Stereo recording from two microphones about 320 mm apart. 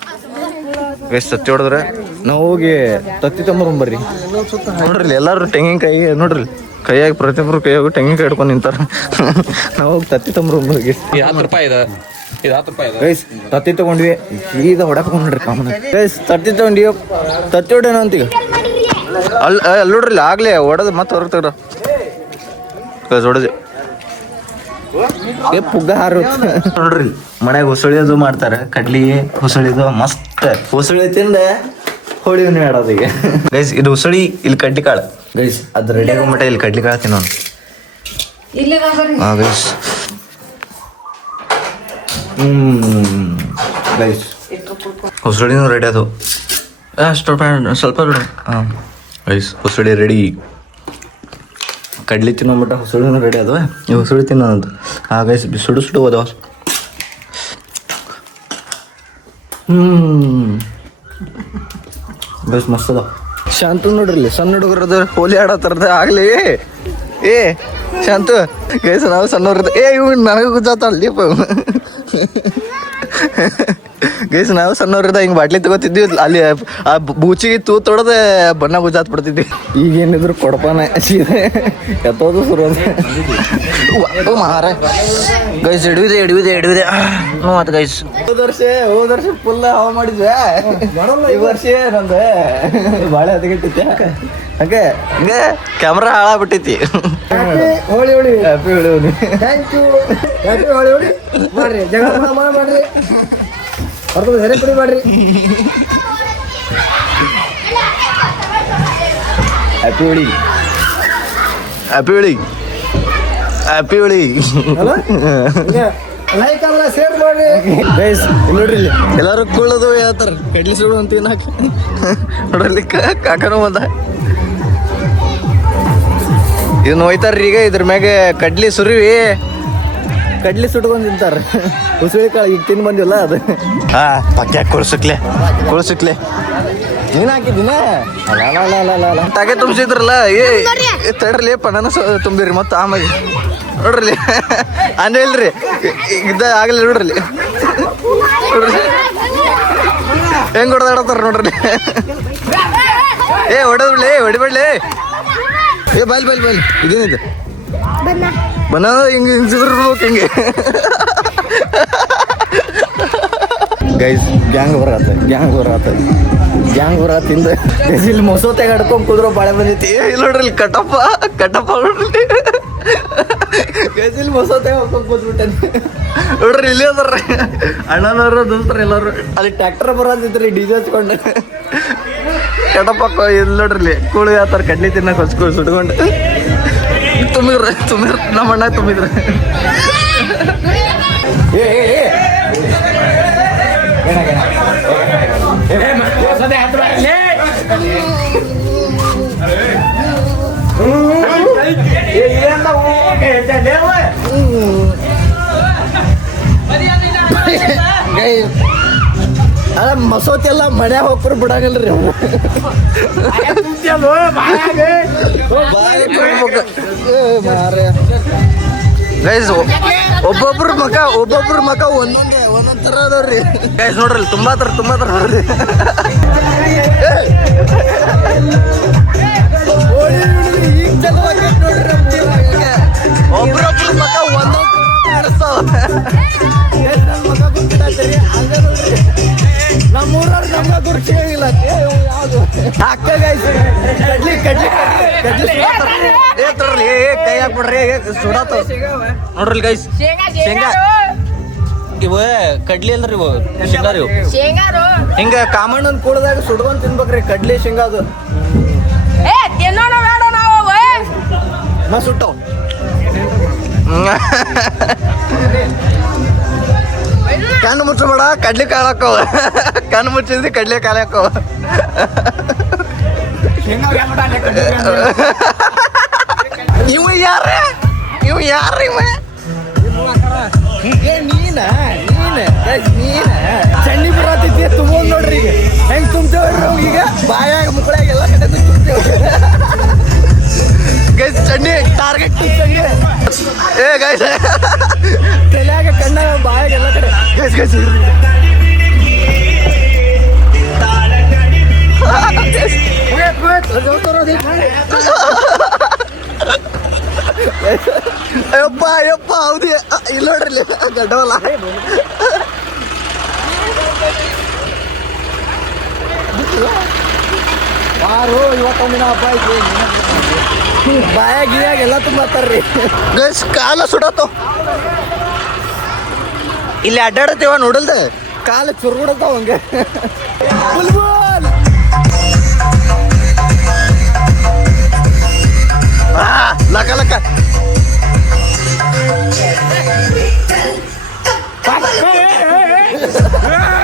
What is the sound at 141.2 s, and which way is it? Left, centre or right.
Speech, centre.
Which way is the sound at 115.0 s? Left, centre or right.
Centre.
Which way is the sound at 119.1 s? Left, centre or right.
Centre.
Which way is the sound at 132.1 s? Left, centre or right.
Centre.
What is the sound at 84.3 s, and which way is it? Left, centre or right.
Speech, centre.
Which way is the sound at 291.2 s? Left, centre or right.
Centre.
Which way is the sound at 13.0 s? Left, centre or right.
Centre.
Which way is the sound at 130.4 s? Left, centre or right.
Centre.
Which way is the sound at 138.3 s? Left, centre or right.
Centre.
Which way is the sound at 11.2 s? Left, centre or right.
Right.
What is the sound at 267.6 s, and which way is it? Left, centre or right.
Speech, centre.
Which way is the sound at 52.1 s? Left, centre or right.
Centre.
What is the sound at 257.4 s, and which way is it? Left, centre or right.
Speech, centre.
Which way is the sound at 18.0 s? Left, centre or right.
Centre.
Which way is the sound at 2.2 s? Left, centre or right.
Right.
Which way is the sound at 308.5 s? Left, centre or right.
Centre.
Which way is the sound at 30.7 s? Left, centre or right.
Centre.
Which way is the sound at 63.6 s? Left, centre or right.
Right.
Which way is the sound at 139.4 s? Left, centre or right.
Centre.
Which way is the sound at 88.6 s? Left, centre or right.
Centre.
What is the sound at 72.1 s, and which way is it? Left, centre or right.
Speech, centre.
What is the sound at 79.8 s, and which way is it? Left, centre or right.
Speech, centre.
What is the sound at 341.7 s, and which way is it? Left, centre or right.
Chatter, left.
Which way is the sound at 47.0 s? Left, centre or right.
Centre.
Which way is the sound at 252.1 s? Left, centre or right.
Centre.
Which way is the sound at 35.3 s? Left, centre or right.
Centre.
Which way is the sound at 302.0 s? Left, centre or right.
Centre.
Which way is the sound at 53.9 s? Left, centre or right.
Centre.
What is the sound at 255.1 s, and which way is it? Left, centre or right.
Speech, centre.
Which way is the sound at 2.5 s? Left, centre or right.
Centre.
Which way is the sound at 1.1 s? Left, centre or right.
Centre.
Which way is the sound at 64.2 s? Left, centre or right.
Right.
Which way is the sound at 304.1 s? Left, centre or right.
Left.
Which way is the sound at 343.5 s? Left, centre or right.
Right.